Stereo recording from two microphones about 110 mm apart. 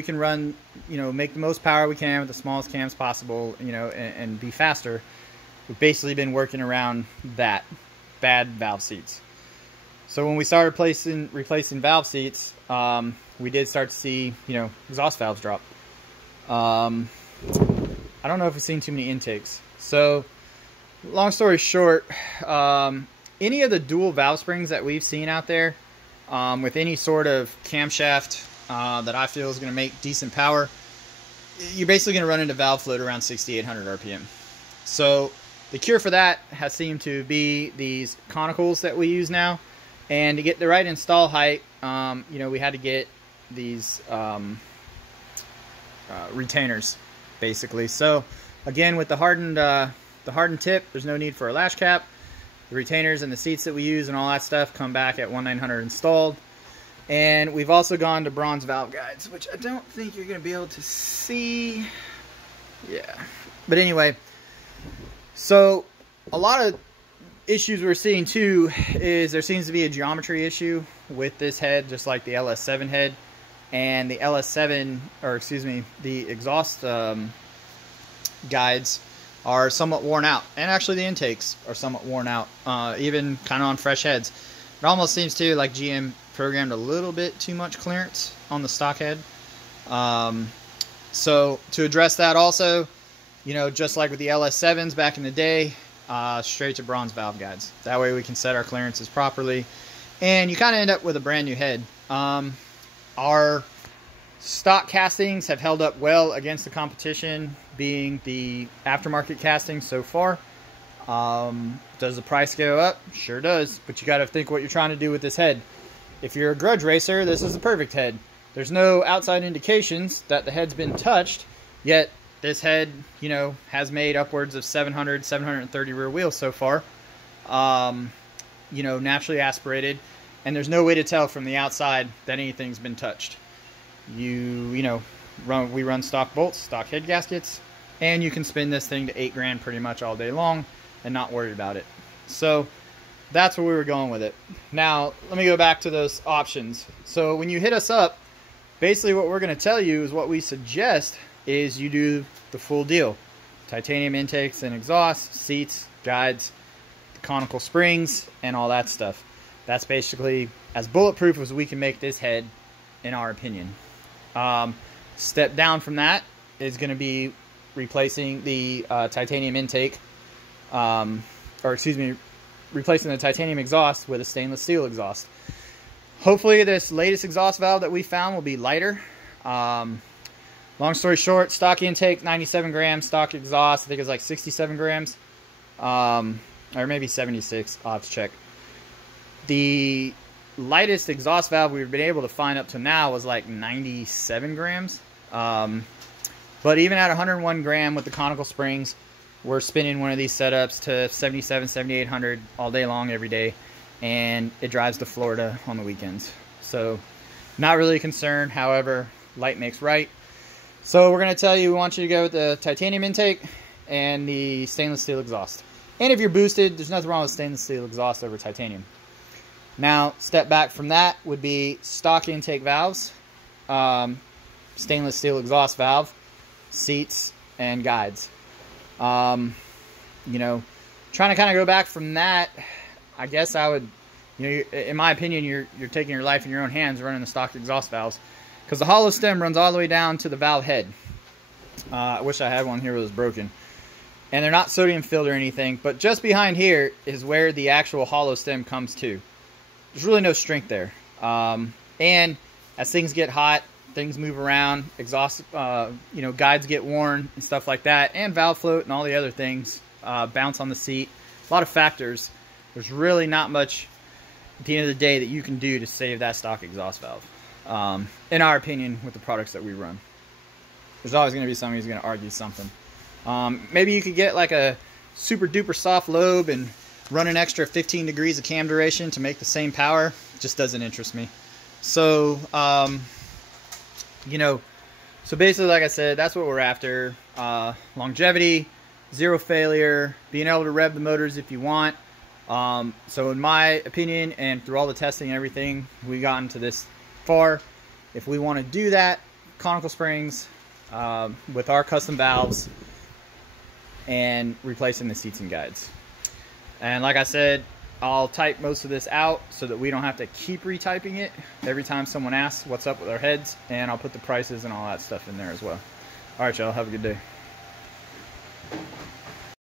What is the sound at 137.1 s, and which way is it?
Speech, 5° right (ahead or behind).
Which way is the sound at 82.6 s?
Centre (ahead or behind).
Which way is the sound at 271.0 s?
25° right (ahead or behind).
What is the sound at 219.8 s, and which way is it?
Speech, 20° right (ahead or behind).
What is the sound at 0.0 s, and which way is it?
Speech, 20° right (ahead or behind).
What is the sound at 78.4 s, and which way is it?
Speech, 10° right (ahead or behind).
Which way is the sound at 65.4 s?
25° right (ahead or behind).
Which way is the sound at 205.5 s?
15° right (ahead or behind).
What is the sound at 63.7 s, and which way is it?
Speech, 25° right (ahead or behind).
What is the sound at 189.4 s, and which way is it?
Speech, 15° right (ahead or behind).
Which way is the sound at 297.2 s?
20° right (ahead or behind).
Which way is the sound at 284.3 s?
15° right (ahead or behind).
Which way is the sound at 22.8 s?
15° right (ahead or behind).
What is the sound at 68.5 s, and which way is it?
Speech, 15° right (ahead or behind).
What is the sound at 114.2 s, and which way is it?
Speech, 20° right (ahead or behind).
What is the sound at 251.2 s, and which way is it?
Speech, 15° right (ahead or behind).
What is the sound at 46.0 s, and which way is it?
Speech, 20° right (ahead or behind).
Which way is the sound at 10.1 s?
10° right (ahead or behind).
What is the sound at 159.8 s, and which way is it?
Speech, 20° right (ahead or behind).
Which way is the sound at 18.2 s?
20° right (ahead or behind).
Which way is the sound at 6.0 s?
15° right (ahead or behind).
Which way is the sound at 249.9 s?
15° right (ahead or behind).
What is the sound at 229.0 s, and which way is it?
Speech, 20° right (ahead or behind).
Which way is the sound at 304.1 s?
25° right (ahead or behind).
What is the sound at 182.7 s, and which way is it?
Speech, 15° right (ahead or behind).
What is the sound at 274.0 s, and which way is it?
Speech, 20° right (ahead or behind).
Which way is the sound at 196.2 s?
20° right (ahead or behind).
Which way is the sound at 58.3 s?
10° right (ahead or behind).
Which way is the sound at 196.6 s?
20° right (ahead or behind).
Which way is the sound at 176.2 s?
15° right (ahead or behind).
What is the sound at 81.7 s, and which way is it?
Speech, 30° left (ahead or behind).